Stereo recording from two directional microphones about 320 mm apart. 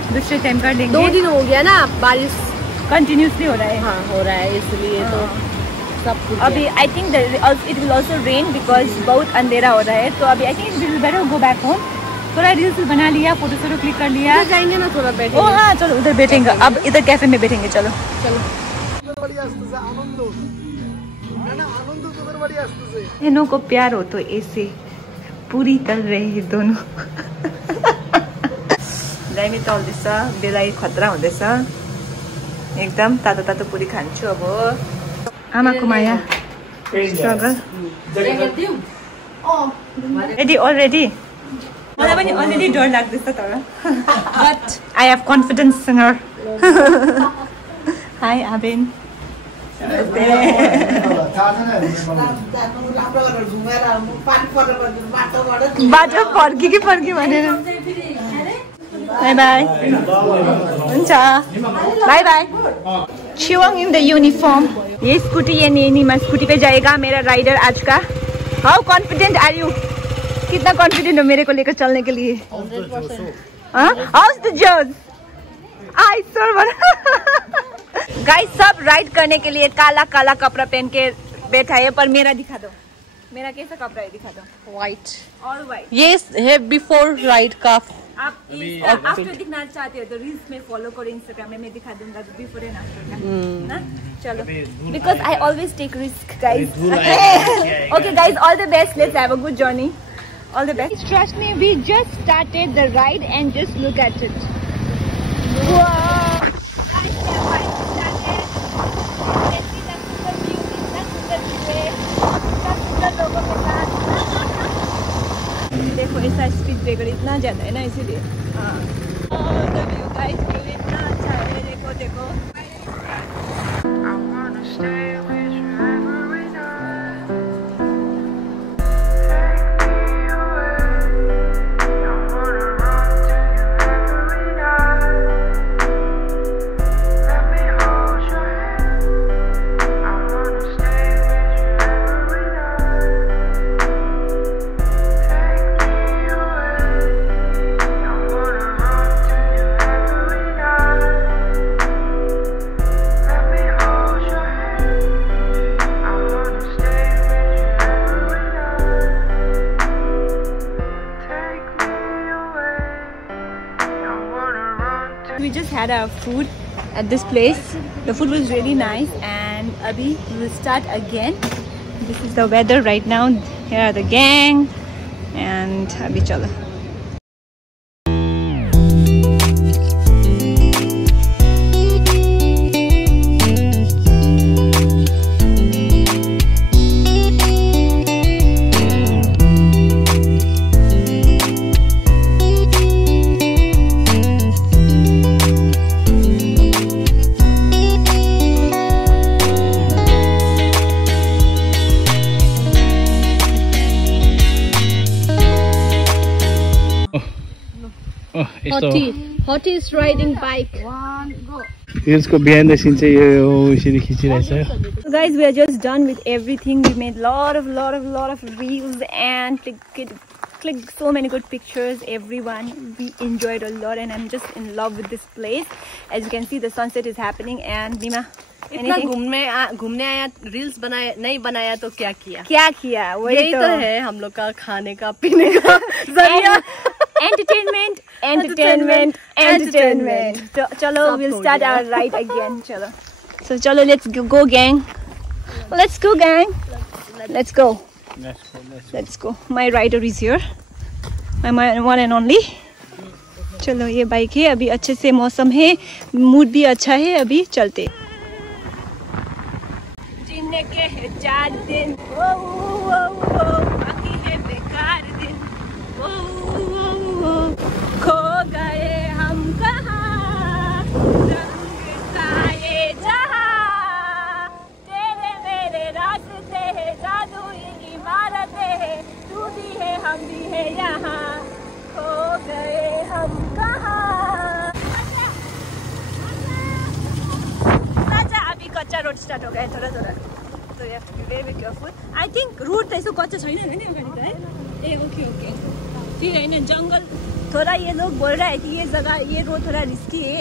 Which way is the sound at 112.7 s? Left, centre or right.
Centre.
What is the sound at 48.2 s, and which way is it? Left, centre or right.
Speech, centre.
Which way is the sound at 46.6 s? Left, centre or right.
Centre.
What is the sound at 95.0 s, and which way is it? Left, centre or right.
A woman's voice, centre.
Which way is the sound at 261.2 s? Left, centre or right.
Centre.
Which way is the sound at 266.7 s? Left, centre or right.
Centre.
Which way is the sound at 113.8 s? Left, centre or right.
Centre.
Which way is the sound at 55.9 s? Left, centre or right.
Centre.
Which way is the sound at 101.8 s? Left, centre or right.
Left.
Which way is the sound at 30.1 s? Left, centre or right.
Centre.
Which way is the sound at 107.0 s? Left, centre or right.
Centre.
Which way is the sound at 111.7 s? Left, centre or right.
Centre.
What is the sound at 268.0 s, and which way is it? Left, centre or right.
Female singing, centre.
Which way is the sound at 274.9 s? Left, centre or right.
Centre.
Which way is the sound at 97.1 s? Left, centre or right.
Centre.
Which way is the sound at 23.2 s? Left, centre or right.
Centre.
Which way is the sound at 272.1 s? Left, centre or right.
Centre.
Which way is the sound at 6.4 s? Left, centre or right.
Centre.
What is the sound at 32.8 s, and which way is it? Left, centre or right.
A woman's voice, centre.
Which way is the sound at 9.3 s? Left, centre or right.
Centre.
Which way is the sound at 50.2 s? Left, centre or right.
Centre.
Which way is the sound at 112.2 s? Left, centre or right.
Centre.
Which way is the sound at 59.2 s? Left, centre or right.
Centre.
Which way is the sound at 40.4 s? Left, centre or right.
Centre.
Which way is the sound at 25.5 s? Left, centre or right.
Centre.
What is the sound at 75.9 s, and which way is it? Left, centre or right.
Speech, centre.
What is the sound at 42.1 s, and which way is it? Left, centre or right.
A woman's voice, centre.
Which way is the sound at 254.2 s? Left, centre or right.
Centre.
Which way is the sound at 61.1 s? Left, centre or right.
Centre.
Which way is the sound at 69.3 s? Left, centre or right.
Centre.